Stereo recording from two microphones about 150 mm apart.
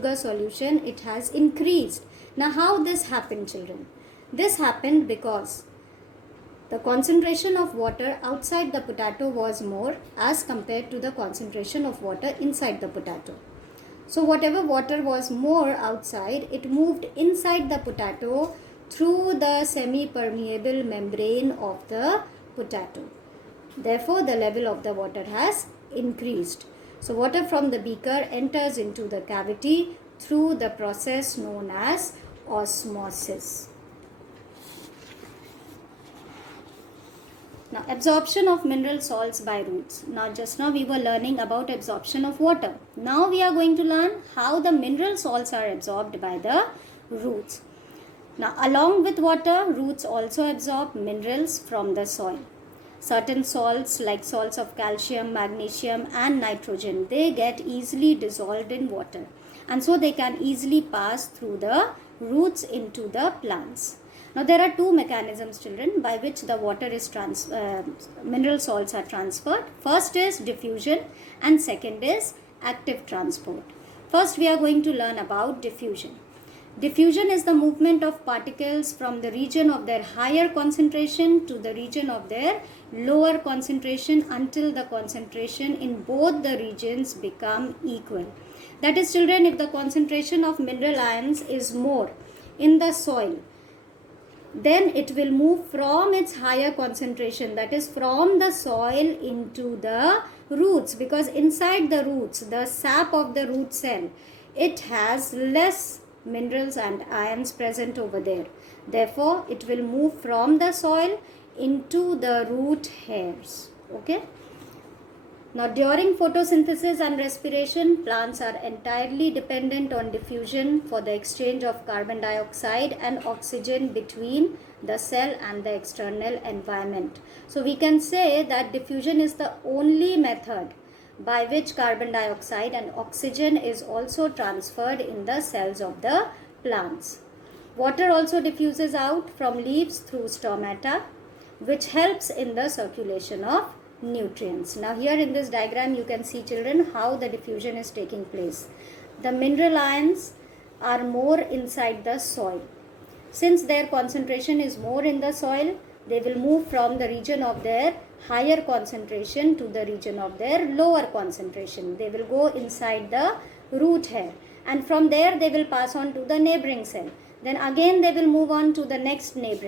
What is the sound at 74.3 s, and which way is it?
A woman's voice, 55° right (ahead or behind).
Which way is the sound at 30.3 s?
45° right (ahead or behind).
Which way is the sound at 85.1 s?
55° right (ahead or behind).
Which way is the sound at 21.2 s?
20° left (ahead or behind).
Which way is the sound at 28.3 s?
20° left (ahead or behind).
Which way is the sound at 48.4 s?
55° right (ahead or behind).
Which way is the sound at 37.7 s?
60° right (ahead or behind).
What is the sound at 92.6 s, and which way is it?
A woman's voice, 50° right (ahead or behind).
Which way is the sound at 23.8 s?
40° right (ahead or behind).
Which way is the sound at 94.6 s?
50° right (ahead or behind).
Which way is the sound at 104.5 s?
50° right (ahead or behind).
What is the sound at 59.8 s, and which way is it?
A woman's voice, 50° right (ahead or behind).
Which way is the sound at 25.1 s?
20° right (ahead or behind).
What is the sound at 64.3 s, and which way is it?
A woman's voice, 55° right (ahead or behind).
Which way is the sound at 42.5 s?
55° right (ahead or behind).